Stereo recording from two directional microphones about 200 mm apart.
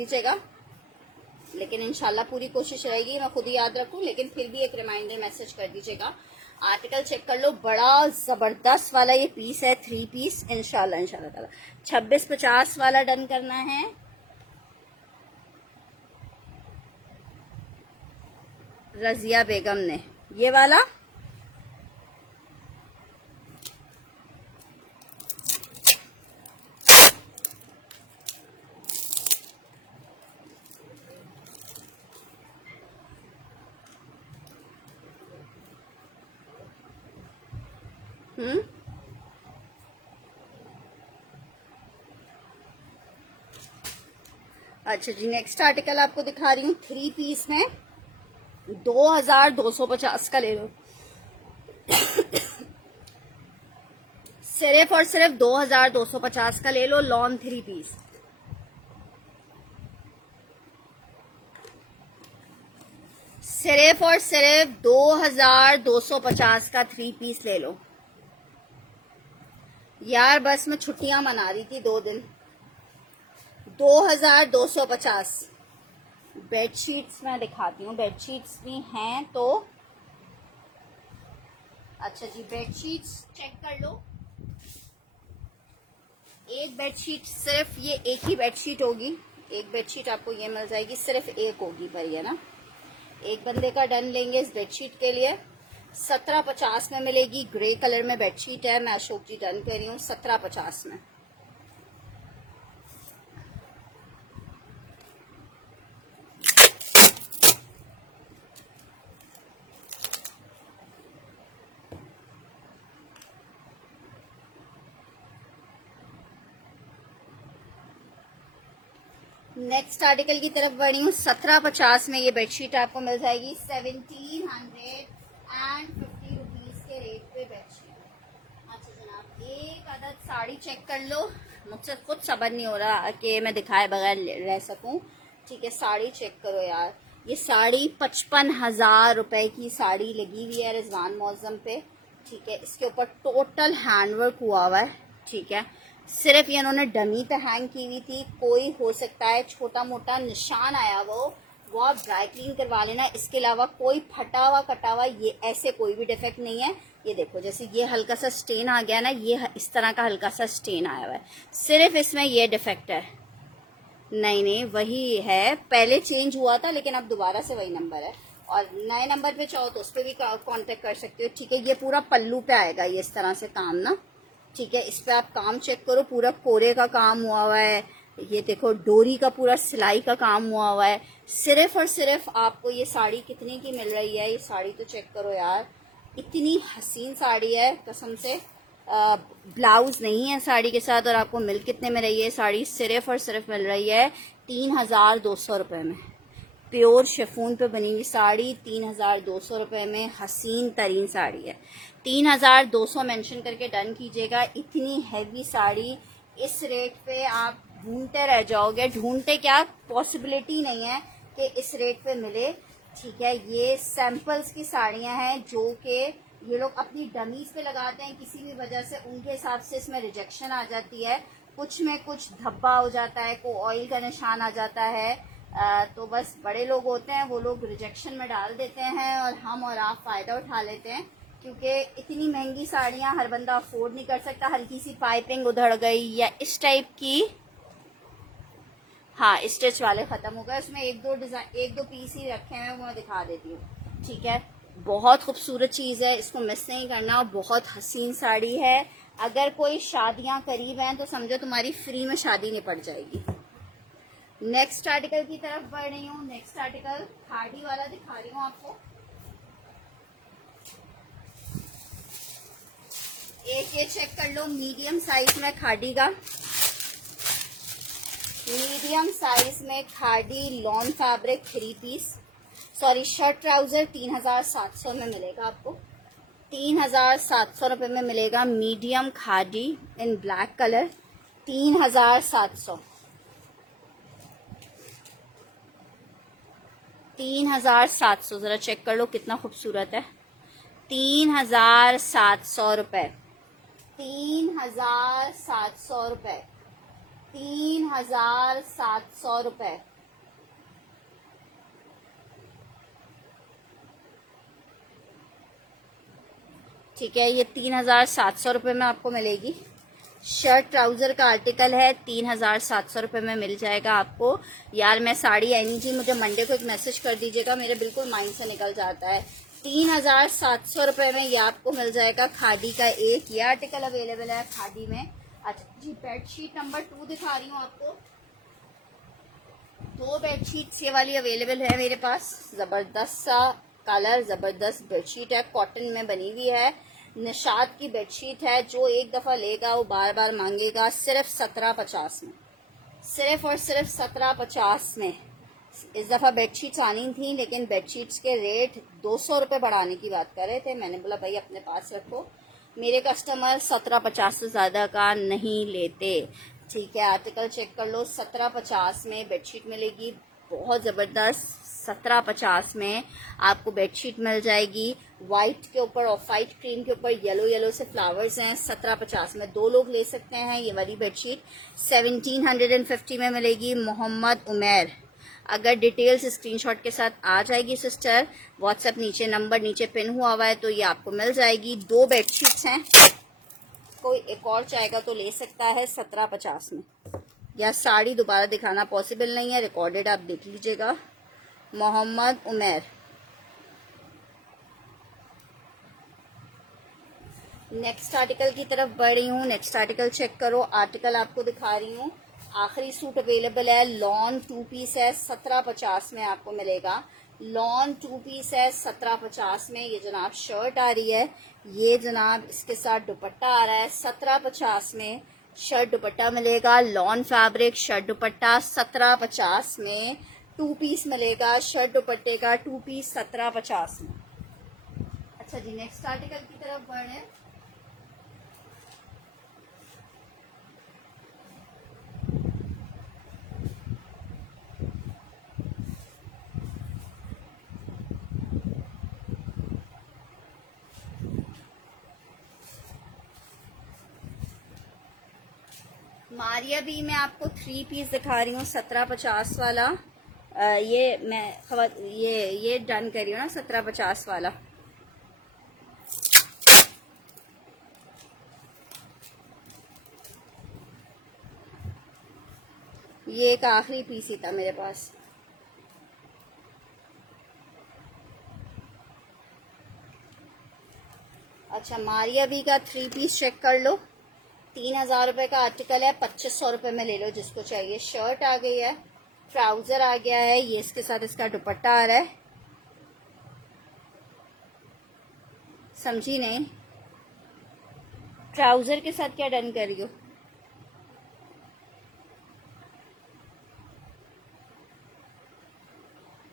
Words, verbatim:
दीजिएगा, लेकिन इंशाल्लाह पूरी कोशिश रहेगी मैं खुद याद रखूं, लेकिन फिर भी एक रिमाइंडर मैसेज कर दीजिएगा। आर्टिकल चेक कर लो, बड़ा जबरदस्त वाला ये पीस है, थ्री पीस इंशाल्लाह इंशाल्लाह ताला। छब्बीस पचास वाला डन करना है। रजिया बेगम ने ये वाला, हम्म अच्छा जी, नेक्स्ट आर्टिकल आपको दिखा रही हूँ, थ्री पीस में दो हजार दो सौ पचास का ले लो। सिर्फ और सिर्फ दो हजार दो सौ पचास का ले लो, लॉन थ्री पीस। सिर्फ और सिर्फ दो हजार दो सौ पचास का थ्री पीस ले लो यार। बस मैं छुट्टियां मना रही थी दो दिन। दो हजार दो सौ पचास। बेडशीट्स मैं दिखाती हूँ, बेडशीट्स भी हैं तो अच्छा जी, बेडशीट्स चेक कर लो। एक बेडशीट, सिर्फ ये एक ही बेडशीट होगी, एक बेडशीट आपको ये मिल जाएगी, सिर्फ एक होगी पर ये ना, एक बंदे का डन लेंगे इस बेडशीट के लिए। सत्रह पचास में मिलेगी, ग्रे कलर में बेडशीट है, मैं अशोक जी डन कर रही हूँ सत्रह पचास में। नेक्स्ट आर्टिकल की तरफ बढ़ी हूँ, सत्रह पचास में ये बेडशीट आपको मिल जाएगी, seventeen hundred and fifty rupees के रेट पे बेडशीट। अच्छा जनाब, एक अदद साड़ी चेक कर लो, मुझसे खुद सबर नहीं हो रहा कि मैं दिखाए बगैर रह सकूं। ठीक है, साड़ी चेक करो यार, ये साड़ी पचपन हजार रुपए की साड़ी लगी हुई है रिजवान मौजम पे। ठीक है, इसके ऊपर टोटल हैंडवर्क हुआ हुआ है। ठीक है, सिर्फ ये उन्होंने डमी पे हैंग की हुई थी, कोई हो सकता है छोटा मोटा निशान आया वो वो आप ड्राई क्लीन करवा लेना। इसके अलावा कोई फटा हुआ कटा हुआ ये ऐसे कोई भी डिफेक्ट नहीं है। ये देखो, जैसे ये हल्का सा स्टेन आ गया ना, ये इस तरह का हल्का सा स्टेन आया हुआ है, सिर्फ इसमें ये डिफेक्ट है। नहीं नहीं वही है, पहले चेंज हुआ था लेकिन अब दोबारा से वही नंबर है, और नए नंबर पे चाहो तो उस पर भी कांटेक्ट कर सकते हो। ठीक है, ये पूरा पल्लू पे आएगा ये इस तरह से काम ना। ठीक है, इस पे आप काम चेक करो, पूरा कोरे का काम हुआ हुआ है, ये देखो डोरी का पूरा सिलाई का काम हुआ हुआ है। सिर्फ और सिर्फ आपको ये साड़ी कितने की मिल रही है, ये साड़ी तो चेक करो यार, इतनी हसीन साड़ी है कसम से। ब्लाउज नहीं है साड़ी के साथ, और आपको मिल कितने में रही है साड़ी, सिर्फ और सिर्फ मिल रही है तीन हजार दो सौ रुपये में। प्योर शिफॉन पे बनी हुई साड़ी तीन हजार दो सौ रुपये में, हसीन तरीन साड़ी है। तीन हजार दो सौ मेंशन करके डन कीजिएगा। इतनी हैवी साड़ी इस रेट पे आप ढूंढते रह जाओगे, ढूंढते क्या, पॉसिबिलिटी नहीं है कि इस रेट पे मिले। ठीक है, ये सैंपल्स की साड़ियां हैं जो कि ये लोग अपनी डमीज पे लगाते हैं, किसी भी वजह से उनके हिसाब से इसमें रिजेक्शन आ जाती है, कुछ में कुछ धब्बा हो जाता है, को ऑयल का निशान आ जाता है। आ, तो बस बड़े लोग होते हैं वो लोग रिजेक्शन में डाल देते हैं, और हम और आप फायदा उठा लेते हैं, क्योंकि इतनी महंगी साड़ियां हर बंदा अफोर्ड नहीं कर सकता। हल्की सी पाइपिंग उधड़ गई या इस टाइप की, हाँ स्टिच वाले खत्म हो गए, उसमें एक दो डिजाइन एक दो पीस ही रखे हैं, वो मैं दिखा देती हूँ। ठीक है, बहुत खूबसूरत चीज़ है, इसको मिस नहीं करना, और बहुत हसीन साड़ी है। अगर कोई शादियां करीब हैं तो समझो तुम्हारी फ्री में शादी निपट जाएगी। नेक्स्ट आर्टिकल की तरफ बढ़ रही हूँ, नेक्स्ट आर्टिकल खाड़ी वाला दिखा रही हूँ आपको। एक ये चेक कर लो, मीडियम साइज में खादी का, मीडियम साइज में khadi lawn fabric three piece, sorry shirt trouser तीन हजार सात सौ में मिलेगा आपको, तीन हजार सात सौ रुपये में मिलेगा। मीडियम खादी इन ब्लैक कलर तीन हजार सात सौ, तीन हजार सात सौ। जरा चेक कर लो कितना खूबसूरत है, तीन हजार सात सौ रुपये, तीन हजार सात सौ रुपये, तीन हजार सात सौ रुपये। ठीक है, ये तीन हजार सात सौ रुपये में आपको मिलेगी। शर्ट ट्राउजर का आर्टिकल है, तीन हजार सात सौ रुपये में मिल जाएगा आपको। यार मैं साड़ी आई नहीं थी, मुझे मंडे को एक मैसेज कर दीजिएगा, मेरे बिल्कुल माइंड से निकल जाता है। तीन हजार सात सौ रुपये में ये आपको मिल जाएगा। खादी का एक ये आर्टिकल अवेलेबल है खादी में। अच्छा जी, बेडशीट नंबर टू दिखा रही हूँ आपको। दो बेडशीट ये वाली अवेलेबल है मेरे पास। जबरदस्त सा कलर, जबरदस्त बेडशीट है, कॉटन में बनी हुई है, निशात की बेडशीट है। जो एक दफा लेगा वो बार बार मांगेगा। सिर्फ सत्रह पचास में, सिर्फ और सिर्फ सत्रह पचास में। इस दफा बेडशीट्स आनी थी, लेकिन बेडशीट्स के रेट दो सौ रुपये बढ़ाने की बात कर रहे थे। मैंने बोला भाई अपने पास रखो, मेरे कस्टमर सत्रह पचास से ज़्यादा का नहीं लेते। ठीक है, आर्टिकल चेक कर लो, सत्रह पचास में बेडशीट मिलेगी। बहुत ज़बरदस्त, सत्रह पचास में आपको बेडशीट मिल जाएगी। वाइट के ऊपर ऑफ वाइट क्रीम के ऊपर येलो येलो से फ्लावर्स हैं। सत्रह पचास में दो लोग ले सकते हैं। ये वाली bedsheet seventeen hundred and fifty में मिलेगी। मोहम्मद उमैर, अगर डिटेल्स स्क्रीनशॉट के साथ आ जाएगी सिस्टर, व्हाट्सएप नीचे नंबर नीचे पिन हुआ हुआ है तो ये आपको मिल जाएगी। दो बेडशीट्स हैं, कोई एक और चाहेगा तो ले सकता है सत्रह पचास में। या साड़ी दोबारा दिखाना पॉसिबल नहीं है, रिकॉर्डेड आप देख लीजिएगा। मोहम्मद उमैर। नेक्स्ट आर्टिकल की तरफ बढ़ रही हूँ। नेक्स्ट आर्टिकल चेक करो। आर्टिकल आपको दिखा रही हूँ, आखिरी सूट अवेलेबल है। लॉन टू पीस है, सत्रह पचास में आपको मिलेगा। लॉन टू पीस है सत्रह पचास में। ये जनाब शर्ट आ रही है, ये जनाब इसके साथ दुपट्टा आ रहा है। सत्रह पचास में शर्ट दुपट्टा मिलेगा। लॉन फैब्रिक शर्ट दुपट्टा सत्रह पचास में। टू पीस मिलेगा शर्ट दुपट्टे का, टू पीस सत्रह पचास में। अच्छा जी, नेक्स्ट आर्टिकल की तरफ बढ़े। मारिया भी मैं आपको थ्री पीस दिखा रही हूँ, सत्रह पचास वाला। आ, ये मैं ये ये डन कर रही हूँ ना, सत्रह पचास वाला। ये एक आखिरी पीस ही था मेरे पास। अच्छा, मारिया भी का थ्री पीस चेक कर लो। तीन हजार रुपये का आर्टिकल है, पच्चीस सौ रुपये में ले लो जिसको चाहिए। शर्ट आ गई है, ट्राउजर आ गया है, ये इसके साथ इसका दुपट्टा आ रहा है। समझी नहीं? ट्राउजर के साथ क्या डन कर रही हो?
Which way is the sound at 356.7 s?
15° right (ahead or behind).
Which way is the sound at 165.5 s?
Centre (ahead or behind).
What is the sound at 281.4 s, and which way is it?
A woman's voice, 20° right (ahead or behind).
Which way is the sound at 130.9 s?
Centre (ahead or behind).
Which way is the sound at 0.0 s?
25° right (ahead or behind).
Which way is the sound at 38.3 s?
20° right (ahead or behind).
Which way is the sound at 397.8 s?
25° right (ahead or behind).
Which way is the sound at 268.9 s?
25° right (ahead or behind).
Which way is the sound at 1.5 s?
25° right (ahead or behind).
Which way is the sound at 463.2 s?
15° right (ahead or behind).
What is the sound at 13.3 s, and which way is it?
A woman's voice, 50° left (ahead or behind).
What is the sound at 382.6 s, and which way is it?
A woman's voice, 20° right (ahead or behind).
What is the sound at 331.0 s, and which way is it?
A woman's voice, 5° left (ahead or behind).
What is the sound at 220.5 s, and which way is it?
A woman's voice, 10° right (ahead or behind).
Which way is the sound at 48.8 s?
20° right (ahead or behind).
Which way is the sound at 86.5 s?
15° left (ahead or behind).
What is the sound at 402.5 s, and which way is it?
A woman's voice, 30° right (ahead or behind).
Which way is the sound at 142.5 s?
25° right (ahead or behind).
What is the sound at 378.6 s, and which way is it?
A woman's voice, 5° left (ahead or behind).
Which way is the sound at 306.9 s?
20° right (ahead or behind).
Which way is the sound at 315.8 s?
20° right (ahead or behind).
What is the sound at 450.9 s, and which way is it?
Speech, 35° left (ahead or behind).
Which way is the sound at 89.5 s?
30° right (ahead or behind).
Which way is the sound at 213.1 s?
10° right (ahead or behind).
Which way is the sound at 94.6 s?
25° right (ahead or behind).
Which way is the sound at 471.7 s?
25° right (ahead or behind).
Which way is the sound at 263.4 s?
25° right (ahead or behind).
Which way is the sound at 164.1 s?
5° left (ahead or behind).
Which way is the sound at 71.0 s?
25° right (ahead or behind).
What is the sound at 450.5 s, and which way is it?
A woman's voice, 15° left (ahead or behind).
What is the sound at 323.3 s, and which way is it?
A woman's voice, centre (ahead or behind).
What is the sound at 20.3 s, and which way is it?
Speech, 15° left (ahead or behind).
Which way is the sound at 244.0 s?
10° right (ahead or behind).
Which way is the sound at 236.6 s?
5° right (ahead or behind).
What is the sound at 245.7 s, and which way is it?
A woman's voice, 20° right (ahead or behind).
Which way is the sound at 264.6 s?
15° right (ahead or behind).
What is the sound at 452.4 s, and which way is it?
A woman's voice, centre (ahead or behind).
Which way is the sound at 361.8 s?
5° left (ahead or behind).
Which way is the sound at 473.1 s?
15° right (ahead or behind).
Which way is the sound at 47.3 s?
25° right (ahead or behind).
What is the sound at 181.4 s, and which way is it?
A woman's voice, 15° right (ahead or behind).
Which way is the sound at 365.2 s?
20° right (ahead or behind).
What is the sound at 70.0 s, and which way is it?
Speech, centre (ahead or behind).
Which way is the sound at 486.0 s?
15° right (ahead or behind).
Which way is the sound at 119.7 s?
25° right (ahead or behind).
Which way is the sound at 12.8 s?
10° left (ahead or behind).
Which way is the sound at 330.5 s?
10° left (ahead or behind).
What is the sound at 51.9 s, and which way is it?
Cough, 30° right (ahead or behind).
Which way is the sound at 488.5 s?
10° right (ahead or behind).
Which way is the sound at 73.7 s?
25° right (ahead or behind).